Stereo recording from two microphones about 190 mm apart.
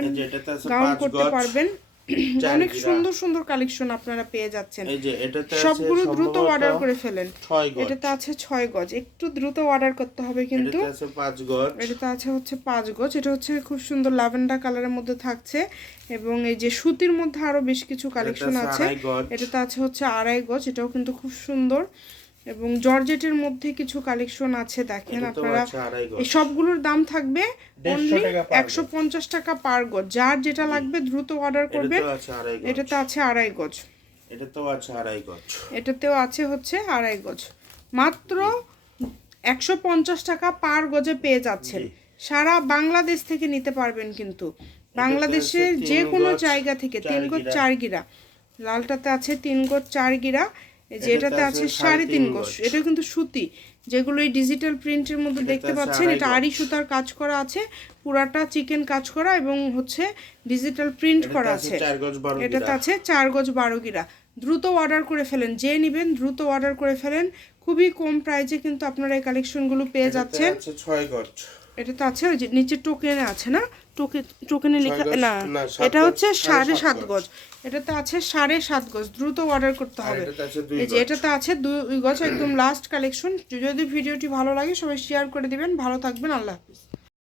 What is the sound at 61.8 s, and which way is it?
Speech, 30° right (ahead or behind).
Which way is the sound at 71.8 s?
5° left (ahead or behind).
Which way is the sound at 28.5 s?
5° left (ahead or behind).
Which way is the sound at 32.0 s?
20° right (ahead or behind).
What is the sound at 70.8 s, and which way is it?
Speech, 15° right (ahead or behind).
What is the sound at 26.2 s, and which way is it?
Speech, 5° left (ahead or behind).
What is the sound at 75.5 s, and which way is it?
Speech, 15° right (ahead or behind).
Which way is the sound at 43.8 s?
5° left (ahead or behind).